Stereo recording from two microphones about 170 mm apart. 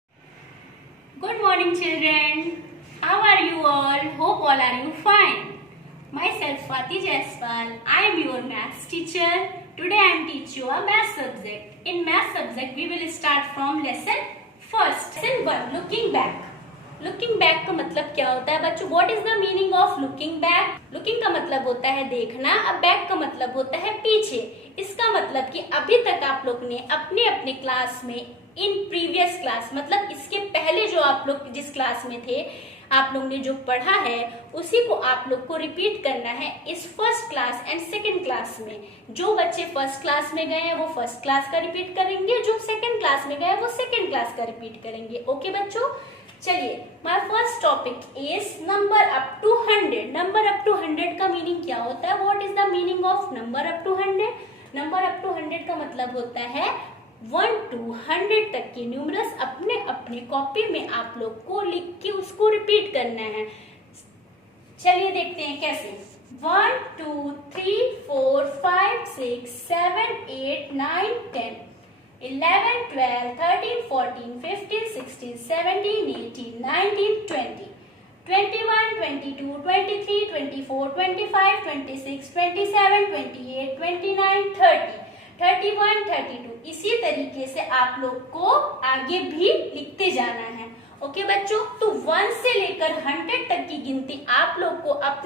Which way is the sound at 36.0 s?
40° left (ahead or behind).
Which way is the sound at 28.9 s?
35° left (ahead or behind).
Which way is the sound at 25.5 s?
35° left (ahead or behind).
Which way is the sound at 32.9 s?
35° left (ahead or behind).